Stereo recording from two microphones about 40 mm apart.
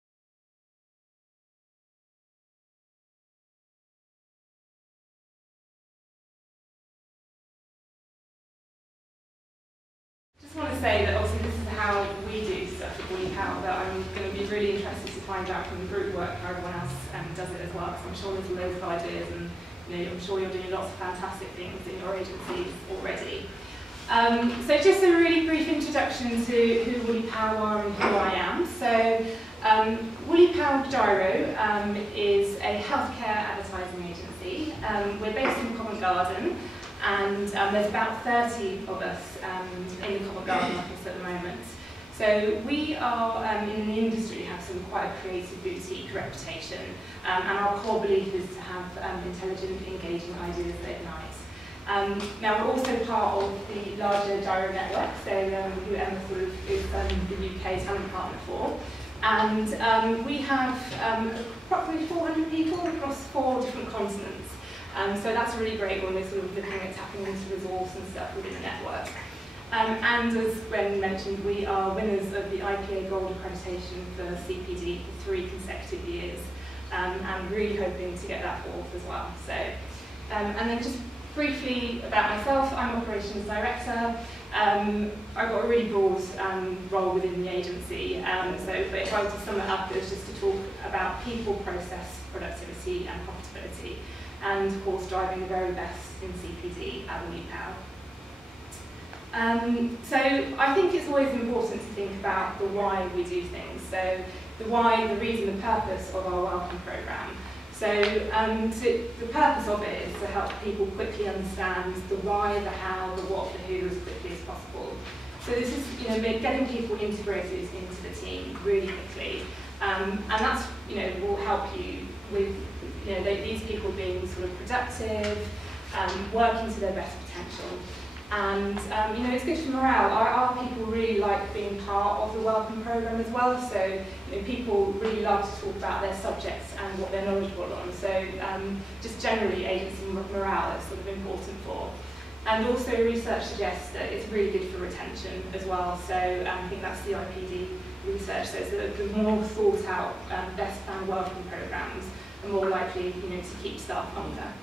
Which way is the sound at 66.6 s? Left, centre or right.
Centre.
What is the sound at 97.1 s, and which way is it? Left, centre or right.
A woman's voice, centre.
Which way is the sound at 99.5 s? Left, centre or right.
Centre.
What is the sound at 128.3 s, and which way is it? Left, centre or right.
A woman's voice, centre.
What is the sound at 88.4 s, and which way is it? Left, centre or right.
A woman's voice, centre.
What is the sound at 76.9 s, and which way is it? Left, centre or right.
A woman's voice, centre.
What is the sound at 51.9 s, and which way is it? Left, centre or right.
A woman's voice, centre.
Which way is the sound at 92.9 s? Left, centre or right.
Centre.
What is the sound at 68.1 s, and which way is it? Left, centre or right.
A woman's voice, centre.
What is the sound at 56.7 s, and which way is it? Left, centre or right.
Speech, centre.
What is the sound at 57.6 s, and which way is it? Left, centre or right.
A woman's voice, centre.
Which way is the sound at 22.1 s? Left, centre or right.
Centre.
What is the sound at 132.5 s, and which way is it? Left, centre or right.
A woman's voice, centre.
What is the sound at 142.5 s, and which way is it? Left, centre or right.
A woman's voice, centre.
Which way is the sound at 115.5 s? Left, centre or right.
Centre.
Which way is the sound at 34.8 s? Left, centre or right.
Centre.